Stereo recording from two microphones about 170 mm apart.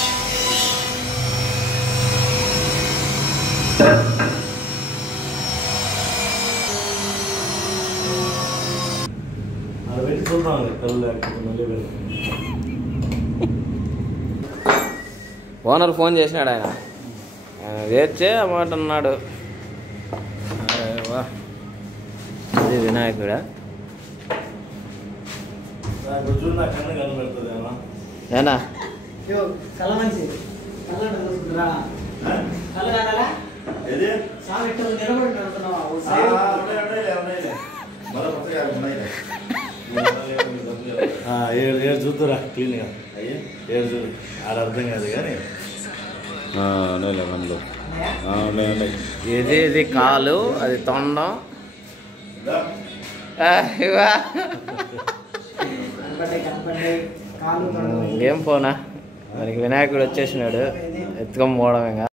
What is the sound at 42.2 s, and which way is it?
Speech, 15° left (ahead or behind).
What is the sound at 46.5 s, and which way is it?
Speech, 35° left (ahead or behind).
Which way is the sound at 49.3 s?
10° right (ahead or behind).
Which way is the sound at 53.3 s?
5° right (ahead or behind).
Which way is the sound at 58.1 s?
5° right (ahead or behind).